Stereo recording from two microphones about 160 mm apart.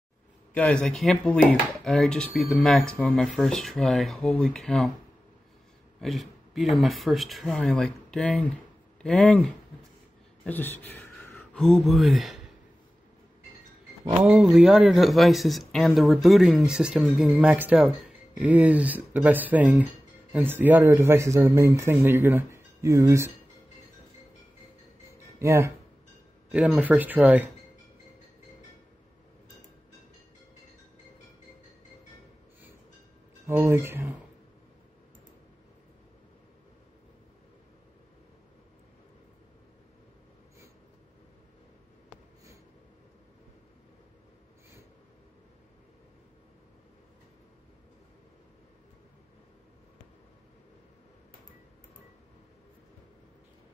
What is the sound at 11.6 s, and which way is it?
Speech, centre (ahead or behind).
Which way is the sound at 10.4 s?
10° left (ahead or behind).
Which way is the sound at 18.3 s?
10° right (ahead or behind).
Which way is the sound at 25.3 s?
15° right (ahead or behind).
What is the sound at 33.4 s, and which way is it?
Speech, 15° right (ahead or behind).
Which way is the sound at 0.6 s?
5° left (ahead or behind).